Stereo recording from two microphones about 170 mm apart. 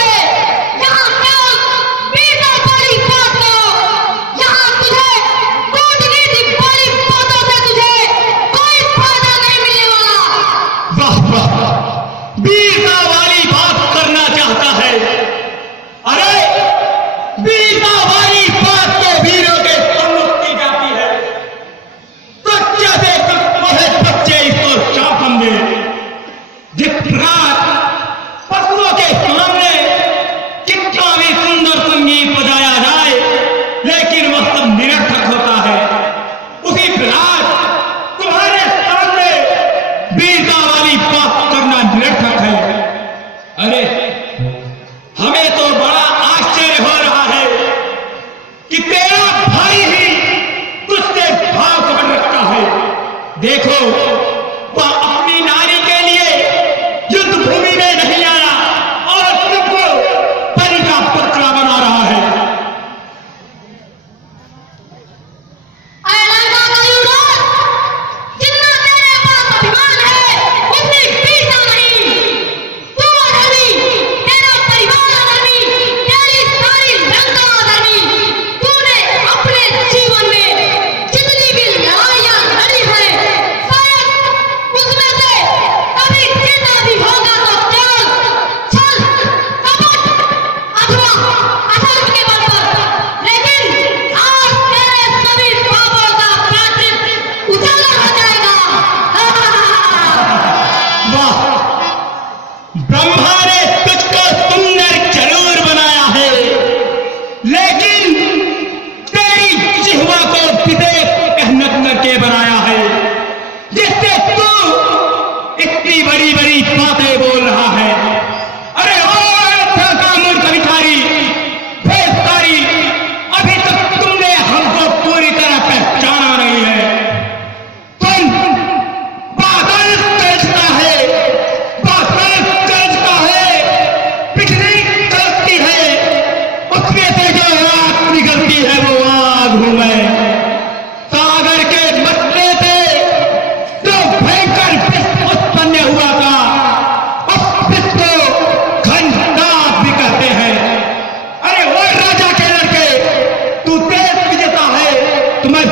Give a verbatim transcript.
देखो वह अपनी नारी के लिए युद्ध भूमि में नहीं आया और अपने को परी का पकड़ा बना रहा है। जितना तेरे पास अभिमान है उतनी पीसा नहीं। तू अधर्मी, तेरा परिवार अधर्मी, तेरी सारी लंका अधर्मी। तूने अपने जीवन में जितनी भी लड़ाइयां लड़ी है उसमें से कभी जीता भी होगा तो त्याग, छल, कपट अथवा अधर्म के बल पर। लेकिन आज तेरे सभी पापों का प्रायश्चित उजागर हो जाएगा। वाह, ब्रह्मा ने तुझको सुंदर जरूर बनाया है, लेकिन तेरी जिह्वा को विदेश कहनक करके बनाया है, जिससे तू इतनी बड़ी बड़ी बातें बोल रहा है। अरे ओ मूर्ख भिखारी, भेषधारी, अभी तक तुमने हमको पूरी तरह पहचाना नहीं है। तुम बादल गरजता है, बादल गरजता है, बिजली कड़कती है, उसमें से जो आग निकलती है वो आग हूं मैं। सागर के मसले से जो भयंकर विश्व उत्पन्न हुआ था उस विश्व को घनदाब भी कहते हैं। अरे वो राजा के लड़के, तू देश विजेता है, तुम्हें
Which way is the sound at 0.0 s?
55° right (ahead or behind).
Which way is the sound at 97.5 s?
50° right (ahead or behind).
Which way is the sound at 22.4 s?
45° right (ahead or behind).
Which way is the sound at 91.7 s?
50° right (ahead or behind).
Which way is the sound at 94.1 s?
50° right (ahead or behind).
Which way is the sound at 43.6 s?
50° right (ahead or behind).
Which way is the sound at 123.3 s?
50° right (ahead or behind).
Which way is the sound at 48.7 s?
50° right (ahead or behind).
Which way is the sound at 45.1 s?
50° right (ahead or behind).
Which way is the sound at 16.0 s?
50° right (ahead or behind).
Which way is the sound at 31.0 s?
50° right (ahead or behind).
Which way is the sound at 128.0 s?
50° right (ahead or behind).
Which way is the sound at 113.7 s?
55° right (ahead or behind).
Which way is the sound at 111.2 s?
45° right (ahead or behind).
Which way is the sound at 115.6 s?
50° right (ahead or behind).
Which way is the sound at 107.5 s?
50° right (ahead or behind).